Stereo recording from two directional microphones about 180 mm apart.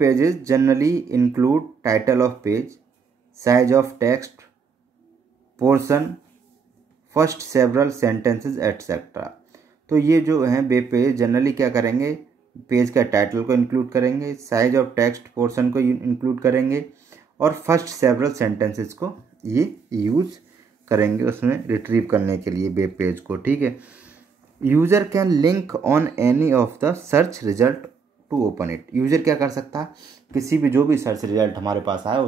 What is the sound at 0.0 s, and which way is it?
Speech, 15° right (ahead or behind).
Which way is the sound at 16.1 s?
15° right (ahead or behind).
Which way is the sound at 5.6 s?
15° right (ahead or behind).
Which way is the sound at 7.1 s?
15° right (ahead or behind).